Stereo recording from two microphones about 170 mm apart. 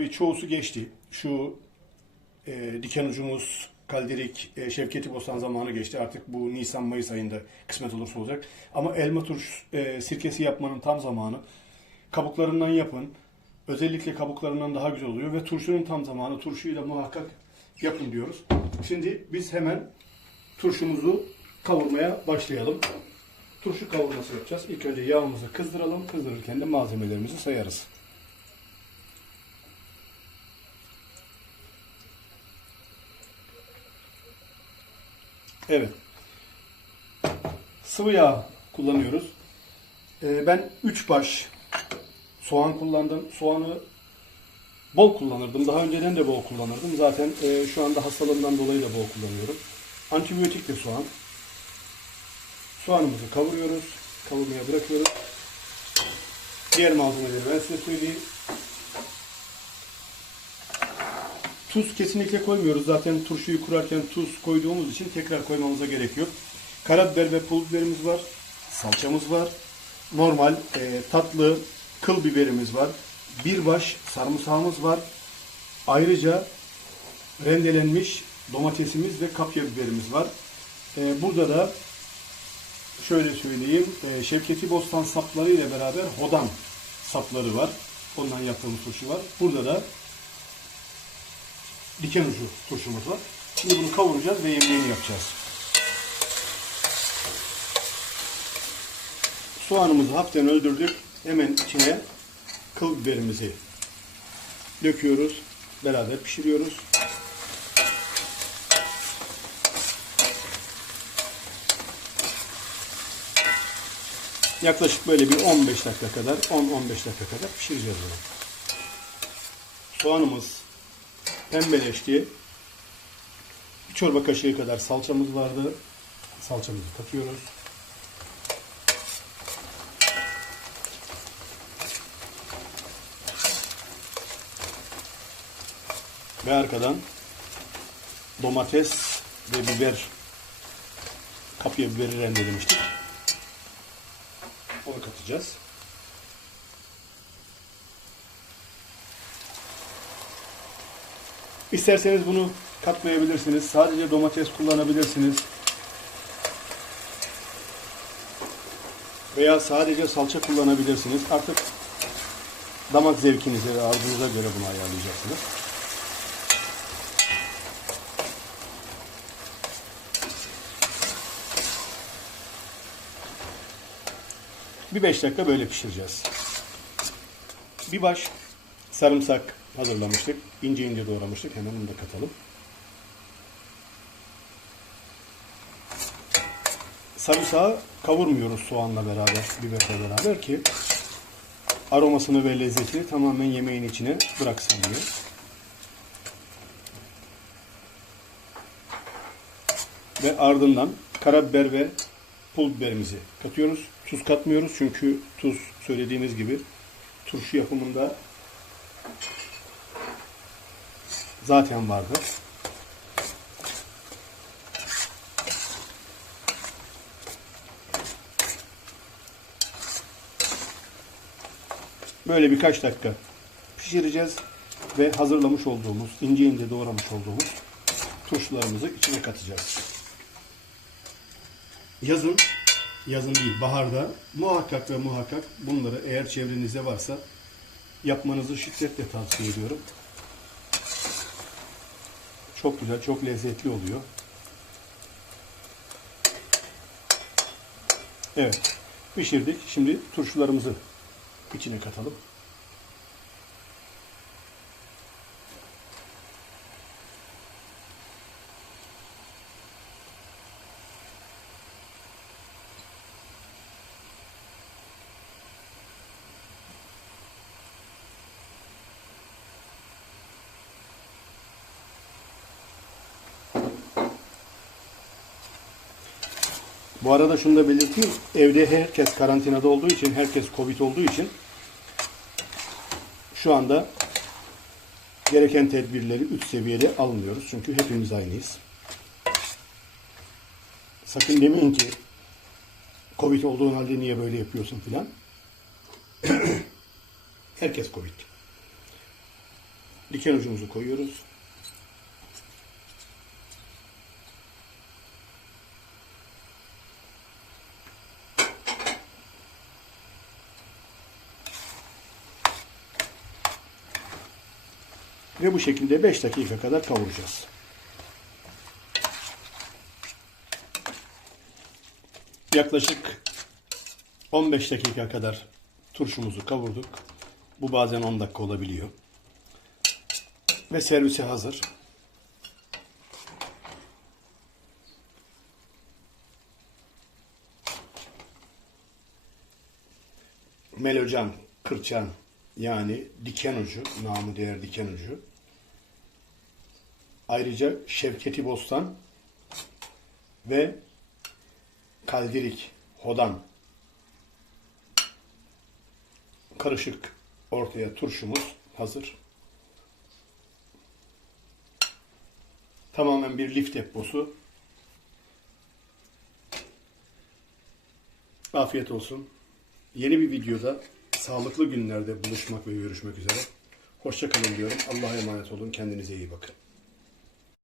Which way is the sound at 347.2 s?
45° left (ahead or behind).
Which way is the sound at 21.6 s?
60° left (ahead or behind).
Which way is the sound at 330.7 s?
40° left (ahead or behind).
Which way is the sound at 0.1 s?
40° left (ahead or behind).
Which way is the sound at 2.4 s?
40° left (ahead or behind).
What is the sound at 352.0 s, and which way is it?
Speech, 45° left (ahead or behind).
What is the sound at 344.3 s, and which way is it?
Speech, 45° left (ahead or behind).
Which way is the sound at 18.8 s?
60° left (ahead or behind).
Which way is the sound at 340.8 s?
50° left (ahead or behind).